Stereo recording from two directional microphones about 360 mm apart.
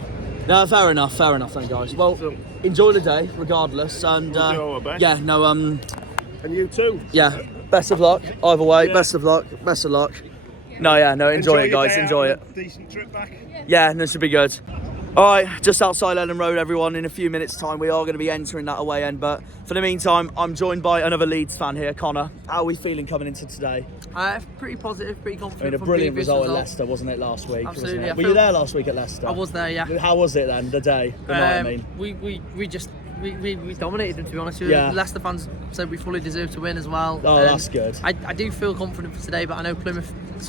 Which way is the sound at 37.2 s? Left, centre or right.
Left.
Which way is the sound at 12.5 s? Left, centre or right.
Left.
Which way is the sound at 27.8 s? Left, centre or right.
Centre.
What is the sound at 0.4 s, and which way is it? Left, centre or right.
Speech, centre.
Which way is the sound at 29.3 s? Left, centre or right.
Centre.